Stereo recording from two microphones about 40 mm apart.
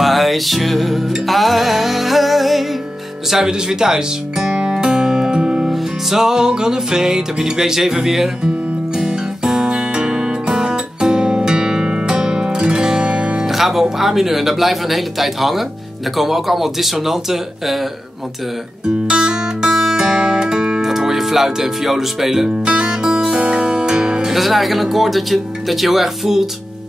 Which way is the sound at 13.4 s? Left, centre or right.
Centre.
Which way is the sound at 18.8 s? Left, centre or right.
Right.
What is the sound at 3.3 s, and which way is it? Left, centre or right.
Music, centre.